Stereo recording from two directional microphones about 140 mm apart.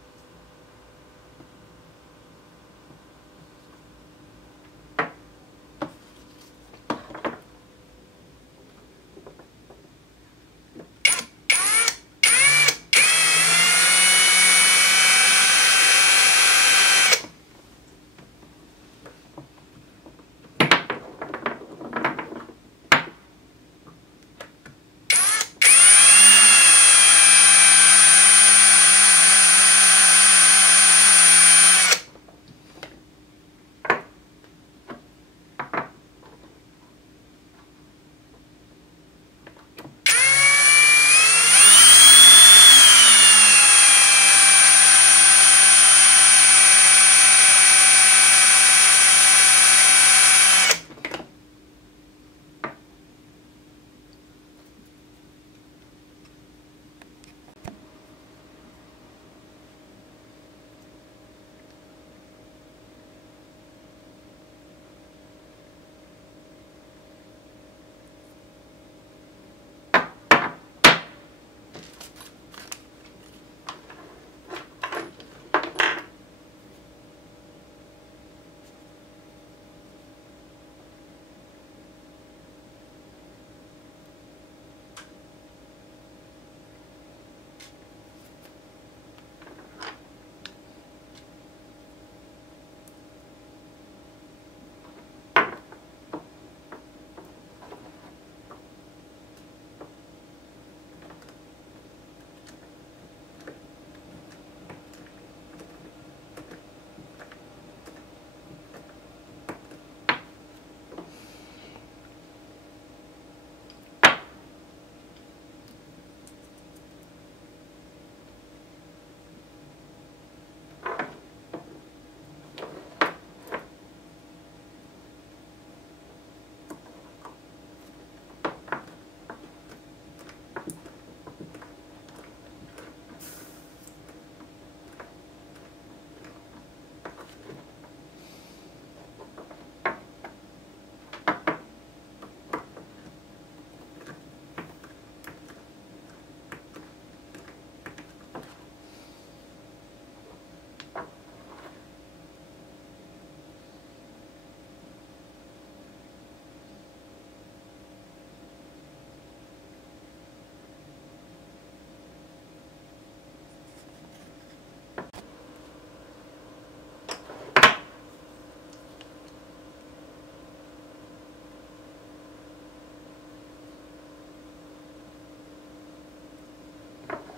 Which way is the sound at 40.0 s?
20° left (ahead or behind).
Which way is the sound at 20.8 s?
Centre (ahead or behind).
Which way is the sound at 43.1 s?
20° left (ahead or behind).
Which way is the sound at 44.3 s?
15° left (ahead or behind).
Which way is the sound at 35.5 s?
5° right (ahead or behind).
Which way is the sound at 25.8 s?
15° left (ahead or behind).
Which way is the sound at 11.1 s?
15° left (ahead or behind).